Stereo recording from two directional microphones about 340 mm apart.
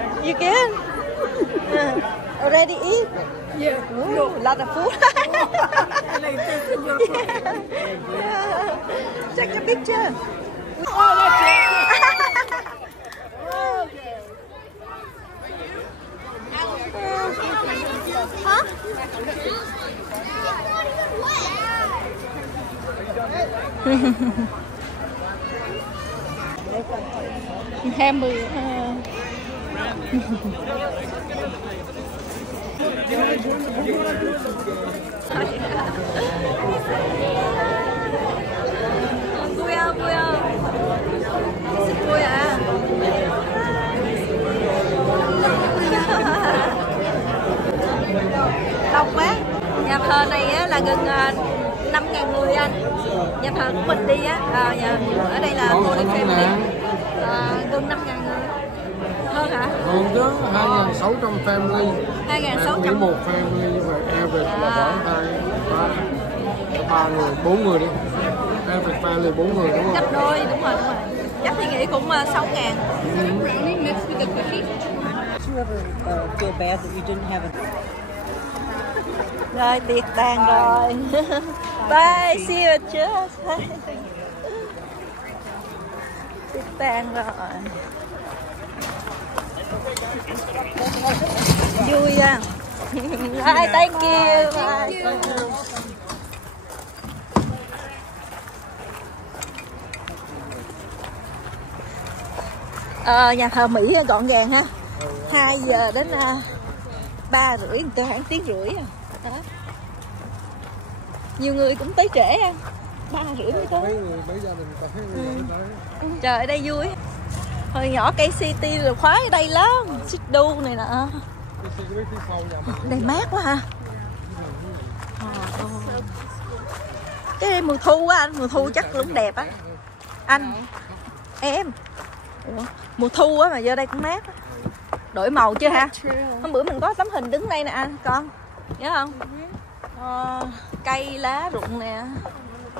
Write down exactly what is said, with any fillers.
You can? Yeah. Already eat? Yeah. Ooh, no. A lot of food. Yeah. Take a picture. Oh, that's it. Huh? hai mươi vui không vui không xin vui à đông quá. Nhà thờ này á, là gần năm ngàn người anh. Nhà thờ của mình đi á, à, nhà, ở đây là Holy Family à, gần năm ngàn người. Hơn hả? Hơn chứ, hai nghìn sáu trăm family. hai nghìn sáu trăm. Một family và average à. Là khoảng hai, ba, ba người, bốn người đi. Average family bốn người đúng không? Gấp đôi, đúng rồi, đúng rồi. Chắc thì nghĩ cũng sáu ngàn. Rồi tiệc tàn rồi. Bye, see you at church. Tiệc tàn rồi. Vui à. Bye, thank you. Bye. À, nhà thờ Mỹ gọn gàng ha. hai giờ đến ba rưỡi, từ khoảng tiếng rưỡi à. Đó. Nhiều người cũng tới trễ anh, ba rưỡi mới tới. Ừ. Trời ở đây vui. Hồi nhỏ cây city rồi khoái ở đây lắm, xích đu này nè. Đây mát quá ha. Cái đây mùa thu á anh, mùa thu chắc cũng đẹp á. Anh, em. Ủa, mùa thu á mà vô đây cũng mát á. Đổi màu chưa ha? Hôm bữa mình có tấm hình đứng đây nè anh, con nhớ không? Ờ, cây lá rụng nè.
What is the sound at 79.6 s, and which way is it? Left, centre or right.
Speech, centre.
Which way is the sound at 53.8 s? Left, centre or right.
Centre.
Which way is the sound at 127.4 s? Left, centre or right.
Centre.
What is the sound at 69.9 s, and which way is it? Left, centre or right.
Speech, centre.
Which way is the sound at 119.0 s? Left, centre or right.
Centre.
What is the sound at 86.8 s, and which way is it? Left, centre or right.
Speech, centre.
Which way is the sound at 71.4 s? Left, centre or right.
Centre.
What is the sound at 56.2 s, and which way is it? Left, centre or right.
Speech, centre.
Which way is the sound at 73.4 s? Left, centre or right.
Left.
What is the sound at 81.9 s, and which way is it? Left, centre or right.
Speech, centre.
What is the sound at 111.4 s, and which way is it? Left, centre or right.
Speech, centre.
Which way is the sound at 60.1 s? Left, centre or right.
Centre.